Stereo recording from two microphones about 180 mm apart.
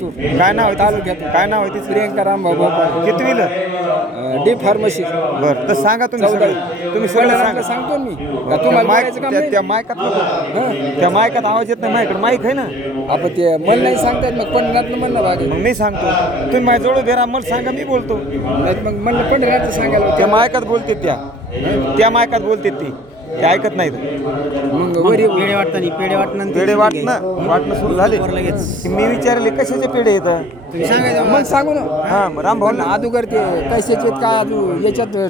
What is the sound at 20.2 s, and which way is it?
A man's voice, 30° right (ahead or behind).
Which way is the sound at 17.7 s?
40° right (ahead or behind).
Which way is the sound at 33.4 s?
20° left (ahead or behind).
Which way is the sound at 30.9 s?
65° right (ahead or behind).